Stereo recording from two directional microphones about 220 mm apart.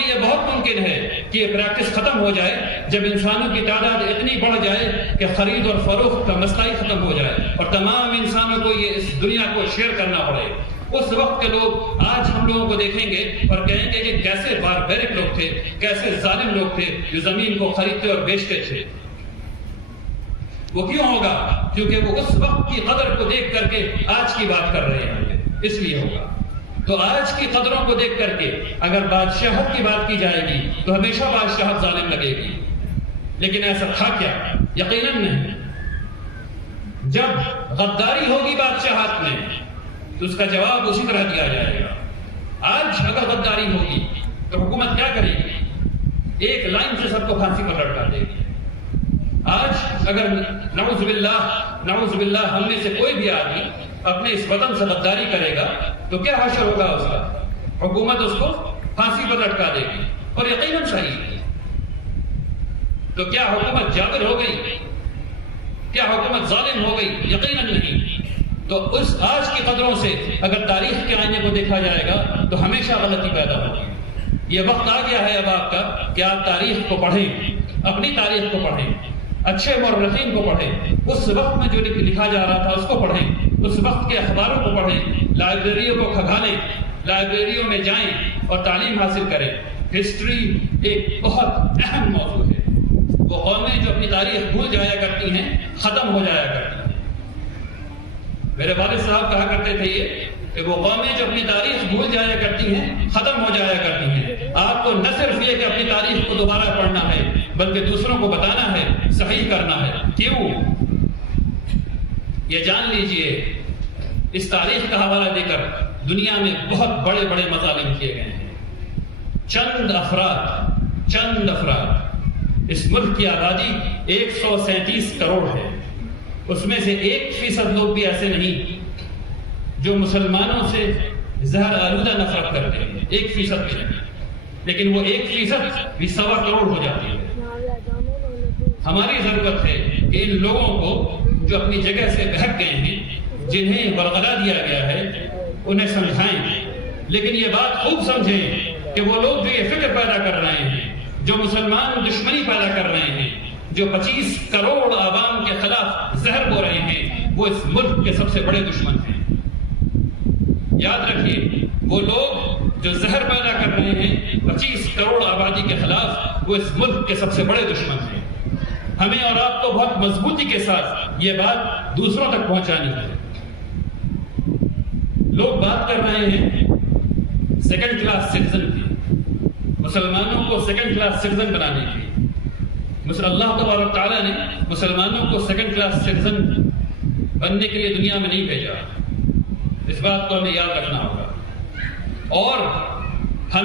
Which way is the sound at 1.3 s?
45° left (ahead or behind).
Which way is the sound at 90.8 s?
45° left (ahead or behind).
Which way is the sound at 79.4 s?
45° left (ahead or behind).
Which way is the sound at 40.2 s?
45° left (ahead or behind).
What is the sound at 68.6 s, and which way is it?
A man's voice, 50° left (ahead or behind).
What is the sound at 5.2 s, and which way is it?
A man's voice, 45° left (ahead or behind).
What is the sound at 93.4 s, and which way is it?
A man's voice, 50° left (ahead or behind).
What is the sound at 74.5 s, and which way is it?
A man's voice, 45° left (ahead or behind).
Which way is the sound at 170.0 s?
50° left (ahead or behind).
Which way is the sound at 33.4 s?
45° left (ahead or behind).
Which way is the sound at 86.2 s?
45° left (ahead or behind).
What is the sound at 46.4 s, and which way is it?
A man's voice, 45° left (ahead or behind).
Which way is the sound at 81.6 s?
45° left (ahead or behind).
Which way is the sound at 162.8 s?
50° left (ahead or behind).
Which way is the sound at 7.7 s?
45° left (ahead or behind).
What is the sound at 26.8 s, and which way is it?
A man's voice, 45° left (ahead or behind).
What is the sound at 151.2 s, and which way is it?
A man's voice, 50° left (ahead or behind).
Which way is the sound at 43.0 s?
45° left (ahead or behind).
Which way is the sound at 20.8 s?
45° left (ahead or behind).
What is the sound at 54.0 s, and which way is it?
A man's voice, 45° left (ahead or behind).